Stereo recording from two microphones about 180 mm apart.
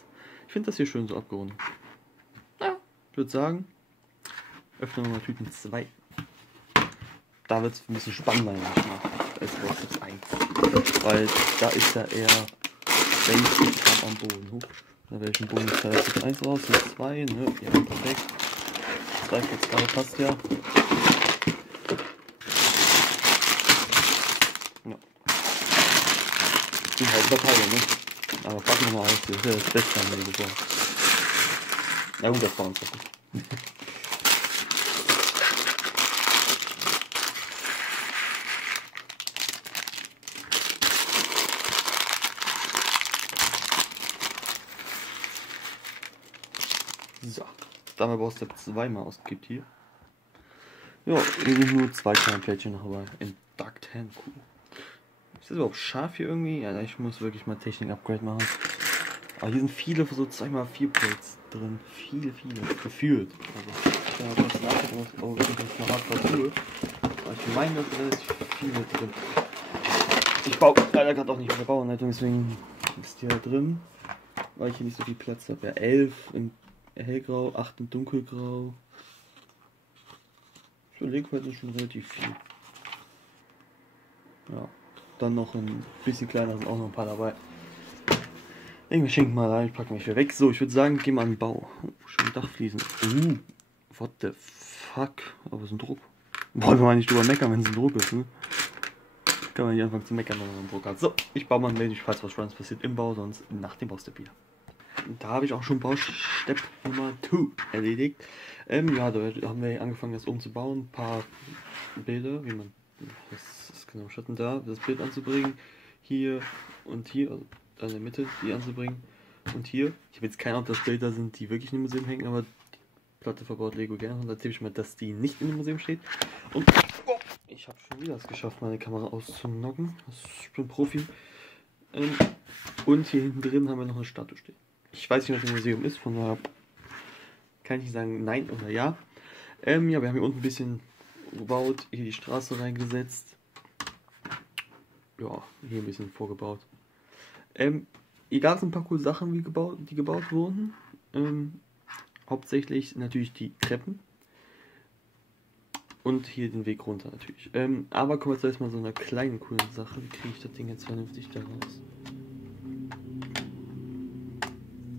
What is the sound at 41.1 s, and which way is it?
Crumpling, 5° right (ahead or behind).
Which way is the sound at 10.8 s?
10° left (ahead or behind).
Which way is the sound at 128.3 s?
5° left (ahead or behind).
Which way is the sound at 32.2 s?
20° left (ahead or behind).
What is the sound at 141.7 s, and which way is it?
Speech, centre (ahead or behind).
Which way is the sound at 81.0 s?
40° right (ahead or behind).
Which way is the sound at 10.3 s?
20° left (ahead or behind).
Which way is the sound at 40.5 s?
25° right (ahead or behind).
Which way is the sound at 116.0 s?
Centre (ahead or behind).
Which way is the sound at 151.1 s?
Centre (ahead or behind).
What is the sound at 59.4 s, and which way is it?
Speech, centre (ahead or behind).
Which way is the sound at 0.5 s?
5° right (ahead or behind).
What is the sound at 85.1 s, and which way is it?
Speech, 35° right (ahead or behind).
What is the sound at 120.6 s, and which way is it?
Speech, 20° right (ahead or behind).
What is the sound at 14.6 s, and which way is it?
Speech, 20° right (ahead or behind).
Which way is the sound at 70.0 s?
10° left (ahead or behind).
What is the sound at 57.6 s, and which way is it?
Speech, 15° right (ahead or behind).